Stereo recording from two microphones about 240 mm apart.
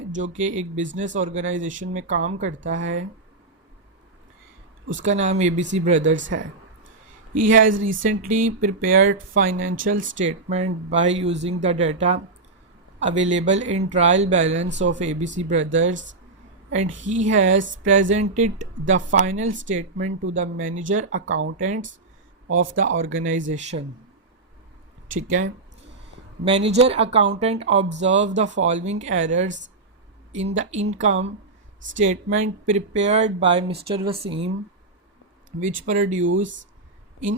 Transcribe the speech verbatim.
जो कि एक बिज़नेस ऑर्गेनाइजेशन में काम करता है, उसका नाम एबीसी ब्रदर्स है। He has recently prepared financial statement by using the data available in trial balance of A B C Brothers, and he has presented the final statement to the manager accountants of the organization. ठीक है, manager accountant observed the following errors in the income statement prepared by Mister Wasim, which produce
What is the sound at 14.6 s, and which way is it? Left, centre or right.
Speech, right.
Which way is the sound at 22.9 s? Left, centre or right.
Right.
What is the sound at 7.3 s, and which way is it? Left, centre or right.
Speech, right.